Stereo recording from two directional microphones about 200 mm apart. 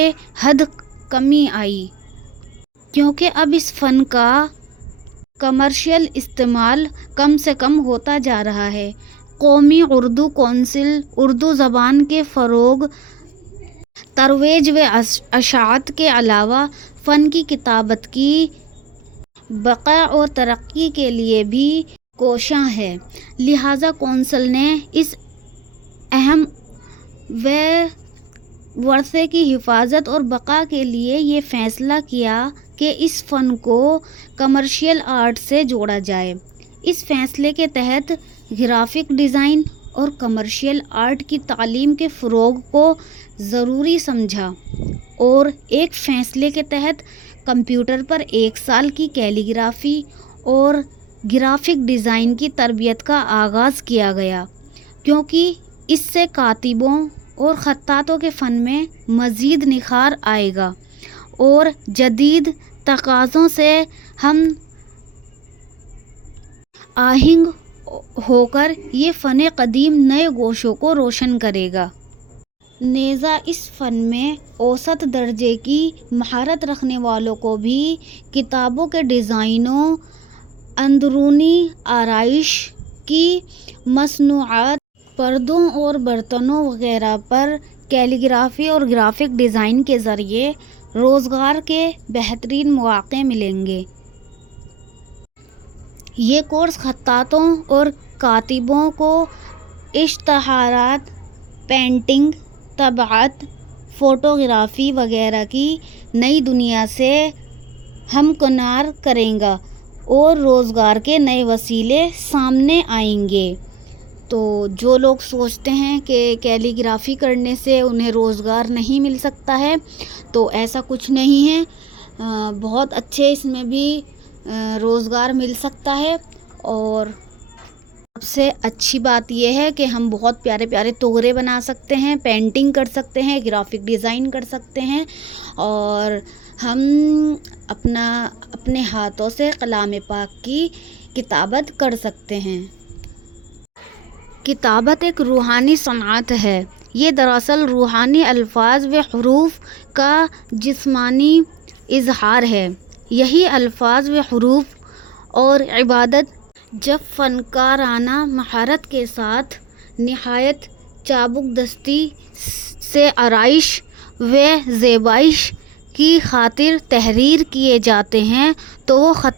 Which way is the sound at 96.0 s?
35° right (ahead or behind).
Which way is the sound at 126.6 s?
30° right (ahead or behind).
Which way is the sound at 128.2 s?
35° right (ahead or behind).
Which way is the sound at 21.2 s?
40° right (ahead or behind).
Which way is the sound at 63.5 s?
45° right (ahead or behind).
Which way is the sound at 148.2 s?
45° right (ahead or behind).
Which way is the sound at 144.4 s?
50° right (ahead or behind).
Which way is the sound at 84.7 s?
35° right (ahead or behind).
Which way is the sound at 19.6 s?
35° right (ahead or behind).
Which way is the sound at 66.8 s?
40° right (ahead or behind).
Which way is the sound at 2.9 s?
40° right (ahead or behind).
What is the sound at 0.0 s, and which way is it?
A woman's voice, 45° right (ahead or behind).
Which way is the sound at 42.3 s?
35° right (ahead or behind).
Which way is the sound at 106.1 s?
40° right (ahead or behind).